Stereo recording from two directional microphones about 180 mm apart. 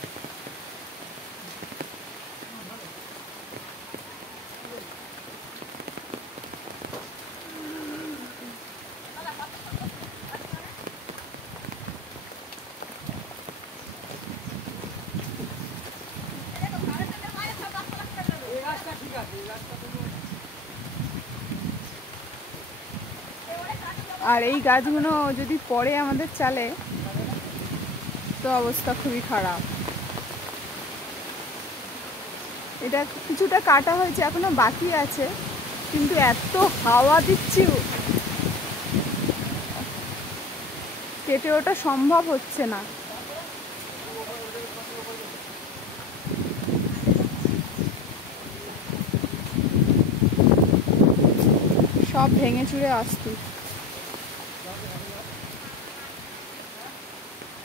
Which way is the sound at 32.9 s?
15° left (ahead or behind).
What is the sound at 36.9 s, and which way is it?
Speech, 10° left (ahead or behind).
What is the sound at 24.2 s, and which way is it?
Speech, 10° left (ahead or behind).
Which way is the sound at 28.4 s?
5° left (ahead or behind).